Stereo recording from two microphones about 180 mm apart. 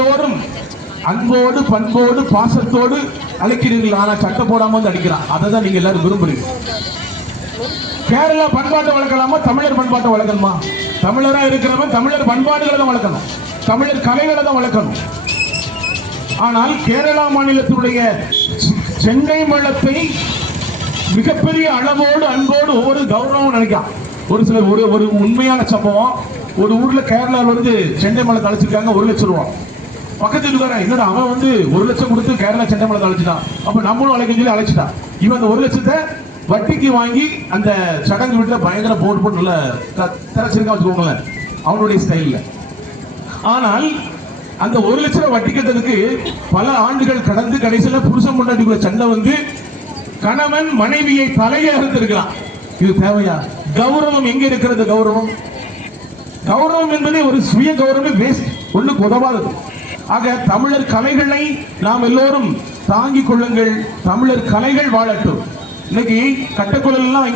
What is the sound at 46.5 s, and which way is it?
A man's voice, 30° right (ahead or behind).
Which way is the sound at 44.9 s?
35° right (ahead or behind).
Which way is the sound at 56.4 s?
30° right (ahead or behind).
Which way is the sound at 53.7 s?
30° right (ahead or behind).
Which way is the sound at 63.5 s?
30° right (ahead or behind).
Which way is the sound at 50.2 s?
30° right (ahead or behind).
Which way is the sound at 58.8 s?
30° right (ahead or behind).